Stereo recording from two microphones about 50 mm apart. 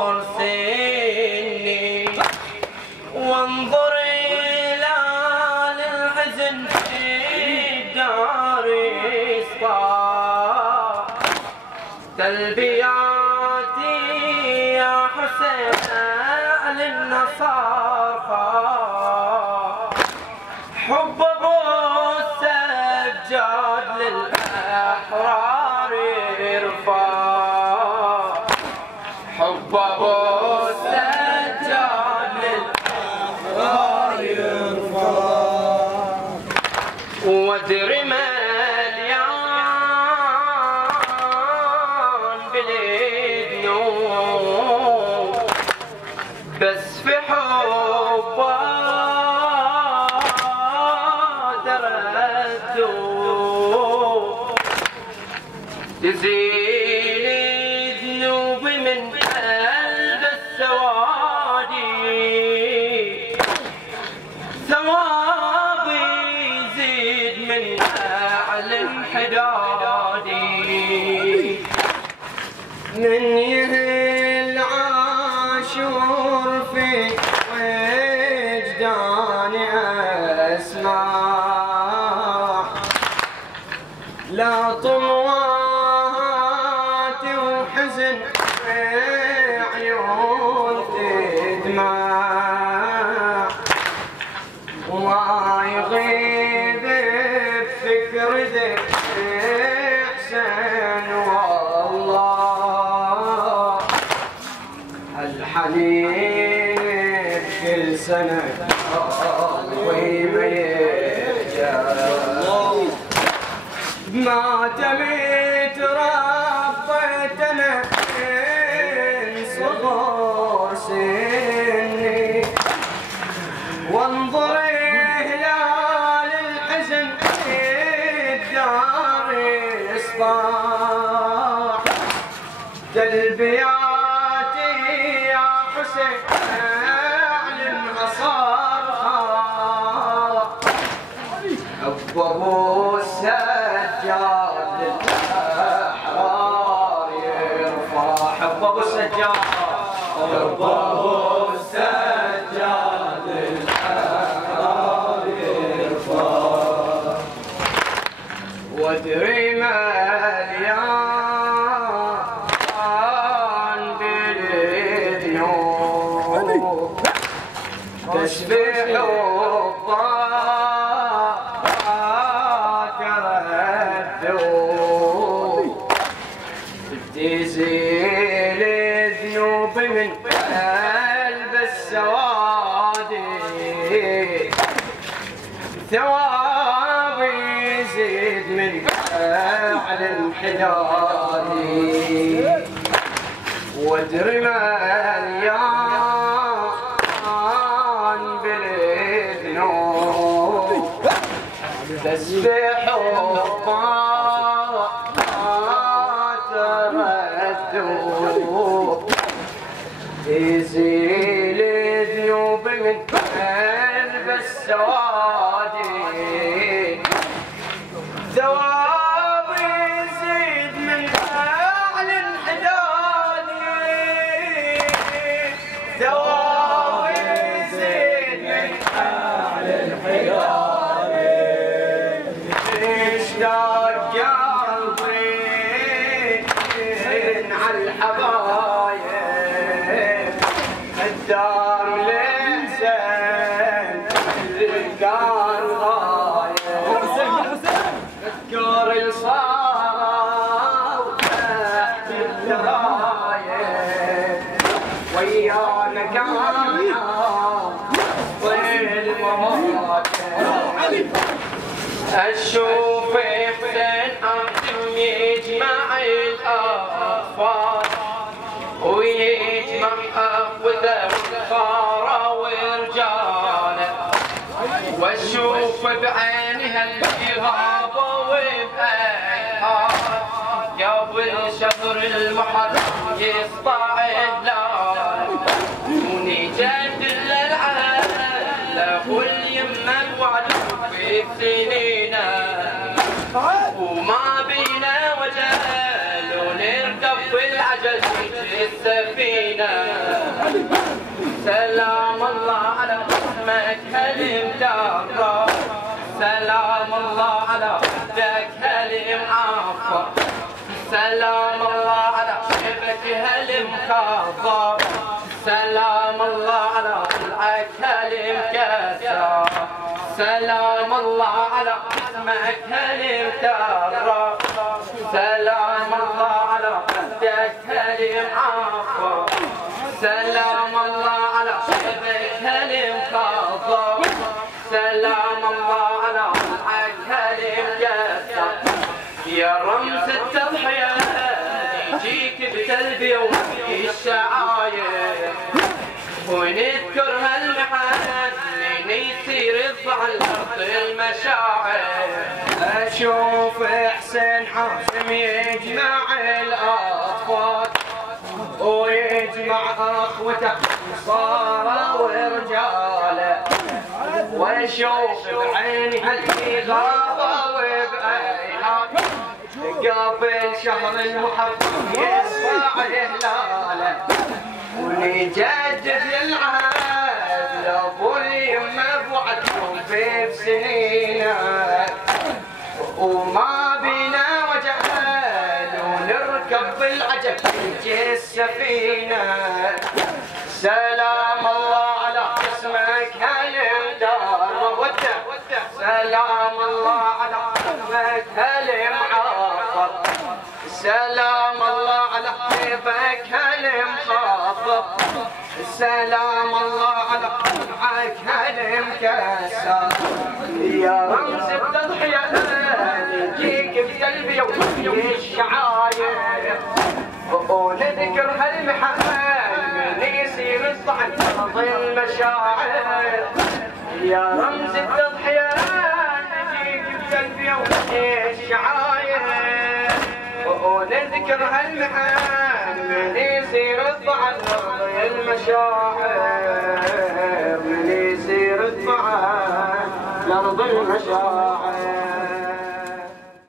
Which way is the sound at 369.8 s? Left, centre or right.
Right.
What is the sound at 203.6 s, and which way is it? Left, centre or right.
Singing, right.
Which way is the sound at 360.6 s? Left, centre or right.
Right.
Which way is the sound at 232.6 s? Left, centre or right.
Right.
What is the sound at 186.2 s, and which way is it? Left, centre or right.
Music, centre.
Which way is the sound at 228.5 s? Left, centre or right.
Right.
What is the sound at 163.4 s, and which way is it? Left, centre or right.
Mantra, right.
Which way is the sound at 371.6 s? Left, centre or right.
Right.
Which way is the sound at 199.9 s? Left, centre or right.
Right.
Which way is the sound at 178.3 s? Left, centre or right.
Centre.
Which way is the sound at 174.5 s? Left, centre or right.
Right.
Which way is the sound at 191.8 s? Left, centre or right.
Right.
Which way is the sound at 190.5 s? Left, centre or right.
Centre.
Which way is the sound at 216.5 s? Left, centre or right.
Right.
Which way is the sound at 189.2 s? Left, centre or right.
Right.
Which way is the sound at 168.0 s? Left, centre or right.
Right.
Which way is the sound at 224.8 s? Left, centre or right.
Right.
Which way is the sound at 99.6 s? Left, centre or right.
Right.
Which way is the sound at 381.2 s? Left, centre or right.
Right.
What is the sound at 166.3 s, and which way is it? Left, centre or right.
Whip, right.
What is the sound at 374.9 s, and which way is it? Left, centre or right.
Speech, right.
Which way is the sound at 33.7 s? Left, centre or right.
Right.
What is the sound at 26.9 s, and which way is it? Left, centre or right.
Mantra, right.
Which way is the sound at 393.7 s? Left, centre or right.
Centre.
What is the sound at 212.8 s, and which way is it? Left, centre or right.
Speech, right.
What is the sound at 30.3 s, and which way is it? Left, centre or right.
A capella, right.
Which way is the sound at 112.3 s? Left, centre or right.
Centre.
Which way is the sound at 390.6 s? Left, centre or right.
Right.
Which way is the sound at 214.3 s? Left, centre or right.
Right.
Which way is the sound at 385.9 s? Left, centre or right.
Right.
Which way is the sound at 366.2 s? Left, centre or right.
Right.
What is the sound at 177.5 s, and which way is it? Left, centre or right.
Music, right.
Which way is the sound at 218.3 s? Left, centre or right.
Right.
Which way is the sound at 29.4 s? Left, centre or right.
Right.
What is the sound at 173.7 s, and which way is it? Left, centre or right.
Music, right.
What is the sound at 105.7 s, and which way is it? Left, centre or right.
Mantra, centre.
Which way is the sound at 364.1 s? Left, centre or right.
Right.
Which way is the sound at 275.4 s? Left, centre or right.
Right.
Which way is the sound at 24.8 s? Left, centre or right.
Right.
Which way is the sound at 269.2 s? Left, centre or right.
Right.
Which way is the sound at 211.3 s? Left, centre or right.
Right.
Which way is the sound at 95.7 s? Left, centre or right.
Right.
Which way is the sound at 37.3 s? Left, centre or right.
Right.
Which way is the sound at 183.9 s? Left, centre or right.
Right.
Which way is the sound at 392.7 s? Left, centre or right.
Right.